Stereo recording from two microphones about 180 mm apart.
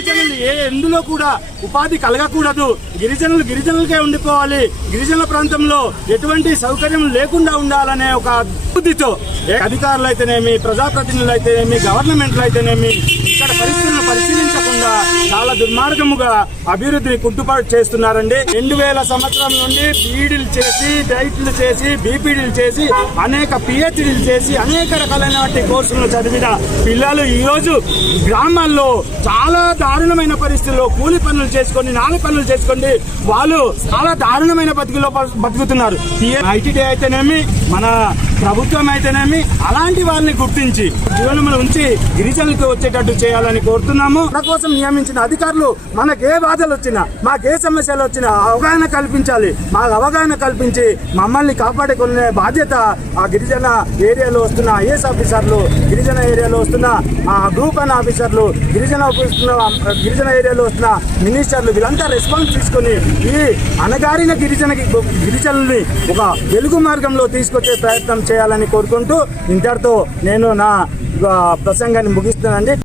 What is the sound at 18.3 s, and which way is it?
Speech, 10° left (ahead or behind).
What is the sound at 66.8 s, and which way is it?
Speech, 5° left (ahead or behind).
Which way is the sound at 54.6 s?
10° left (ahead or behind).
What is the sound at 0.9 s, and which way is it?
Speech, 10° left (ahead or behind).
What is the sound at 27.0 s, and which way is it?
Speech, 10° left (ahead or behind).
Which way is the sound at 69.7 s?
10° left (ahead or behind).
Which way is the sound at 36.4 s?
10° left (ahead or behind).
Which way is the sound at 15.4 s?
5° left (ahead or behind).